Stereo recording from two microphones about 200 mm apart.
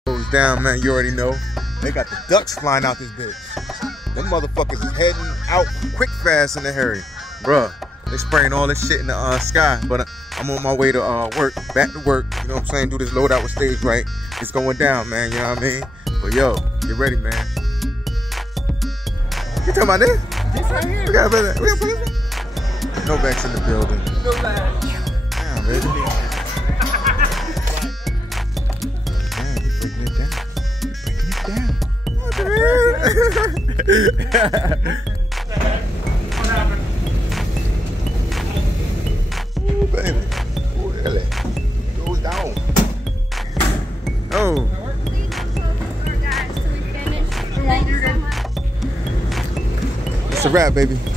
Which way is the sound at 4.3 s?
20° left (ahead or behind).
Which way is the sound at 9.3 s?
Centre (ahead or behind).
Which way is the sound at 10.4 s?
10° right (ahead or behind).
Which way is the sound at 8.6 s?
15° right (ahead or behind).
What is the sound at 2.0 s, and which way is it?
Speech, 20° left (ahead or behind).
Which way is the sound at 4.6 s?
5° left (ahead or behind).